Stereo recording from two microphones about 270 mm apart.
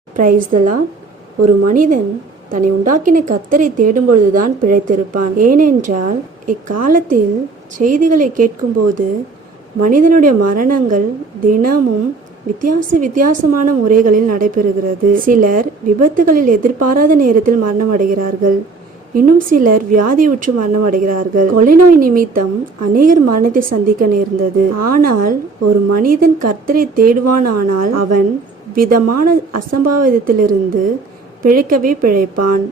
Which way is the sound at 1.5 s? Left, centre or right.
Right.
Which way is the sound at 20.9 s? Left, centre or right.
Right.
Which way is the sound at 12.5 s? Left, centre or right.
Right.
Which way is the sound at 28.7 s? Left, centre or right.
Right.